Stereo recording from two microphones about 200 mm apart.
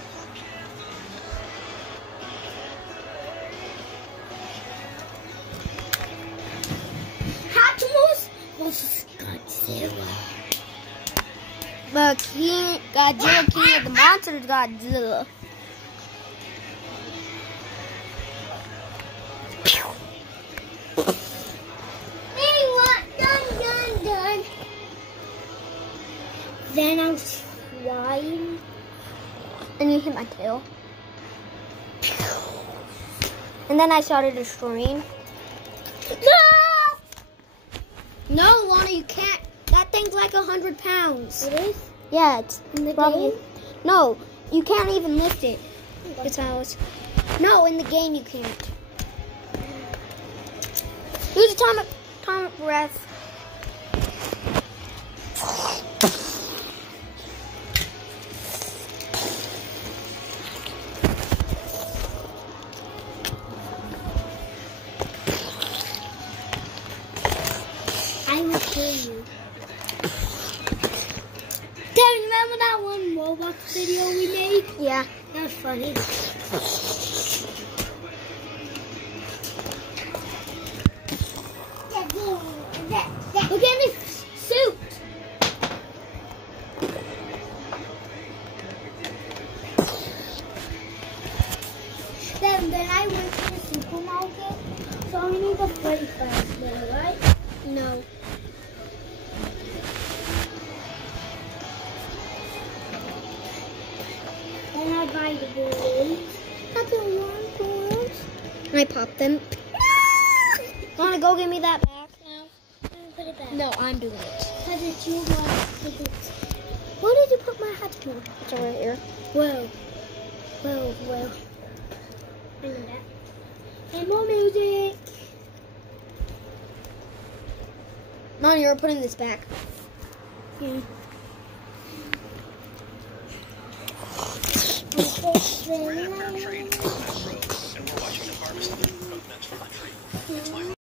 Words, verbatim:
Godzilla. But King, Godzilla, King of the Monsters, Godzilla. Hey, what? Done, done, done. Then I'm flying. And you hit my tail. And then I started destroying. No! No, Lana, you can't. That thing's like a hundred pounds. It is? Yeah, it's in the probably. Game? No, you can't even lift it. Okay. It's how it's. No, in the game you can't. Use atomic, atomic breath. I will kill you. Dad, remember that one Roblox video we made? Yeah. That was funny. Look at this suit. Then, then I went to the supermarket, so I need a Freddy Fazbear, right? No. Then I buy the balloons. I don't want balloons. And I pop them. No! Want to go give me that back now? Put it back. No, I'm doing it. Because it's your one. Where did you put my hat to? It's right here. Whoa. Whoa, whoa. I know that. And more music. No, you're putting this back. Yeah. Welcome to our tree. And we're watching the harvest of the coconuts from the tree. It's my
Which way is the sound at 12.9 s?
25° left (ahead or behind).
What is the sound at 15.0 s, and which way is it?
Speech, 25° left (ahead or behind).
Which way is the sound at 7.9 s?
55° left (ahead or behind).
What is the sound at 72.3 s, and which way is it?
Child singing, 45° left (ahead or behind).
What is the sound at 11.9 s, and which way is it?
Child singing, 5° left (ahead or behind).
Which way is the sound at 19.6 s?
5° right (ahead or behind).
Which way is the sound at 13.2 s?
20° left (ahead or behind).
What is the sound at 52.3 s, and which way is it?
A child's voice, 10° right (ahead or behind).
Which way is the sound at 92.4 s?
45° left (ahead or behind).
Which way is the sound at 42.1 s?
10° left (ahead or behind).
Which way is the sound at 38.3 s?
55° left (ahead or behind).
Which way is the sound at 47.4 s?
55° left (ahead or behind).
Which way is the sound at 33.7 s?
10° right (ahead or behind).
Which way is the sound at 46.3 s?
35° left (ahead or behind).